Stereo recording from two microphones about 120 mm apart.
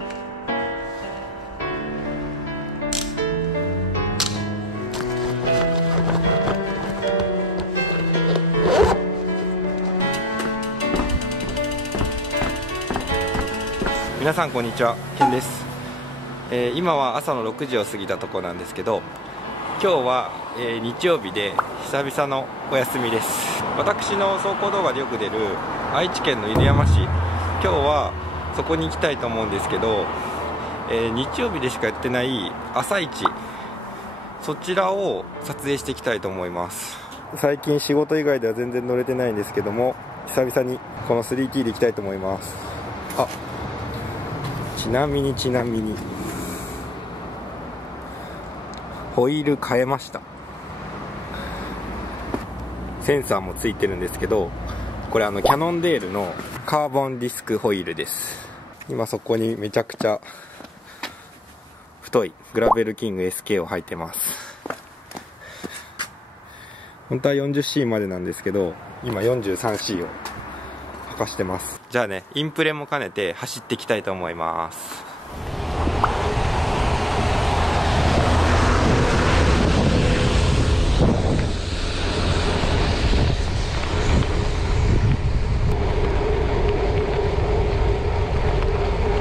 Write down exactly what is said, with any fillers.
皆さんこんにちは、ケンです。えー、今は朝のろくじを過ぎたところなんですけど、今日は、えー、日曜日で久々のお休みです。私の走行動画でよく出る愛知県の犬山市、今日はそこに行きたいと思うんですけど、えー、日曜日でしかやってない朝市、そちらを撮影していきたいと思います。最近仕事以外では全然乗れてないんですけども、久々にこの スリーティー で行きたいと思います。あ、ちなみにちなみにホイール変えました。センサーもついてるんですけど、これあのキャノンデールのカーボンディスクホイールです。今そこにめちゃくちゃ太いグラベルキング エスケー を履いてます。本当は よんじゅっシー までなんですけど、今 よんじゅうさんシー を履かしてます。じゃあね、インプレも兼ねて走っていきたいと思います。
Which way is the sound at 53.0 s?
15° left (ahead or behind).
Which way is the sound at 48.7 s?
25° left (ahead or behind).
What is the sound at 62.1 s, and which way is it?
Speech, 15° left (ahead or behind).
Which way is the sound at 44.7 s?
15° left (ahead or behind).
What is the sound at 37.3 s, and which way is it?
Speech, 15° left (ahead or behind).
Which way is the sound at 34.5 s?
Centre (ahead or behind).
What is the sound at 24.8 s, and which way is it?
Speech, 5° right (ahead or behind).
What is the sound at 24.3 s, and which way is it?
Speech, 50° left (ahead or behind).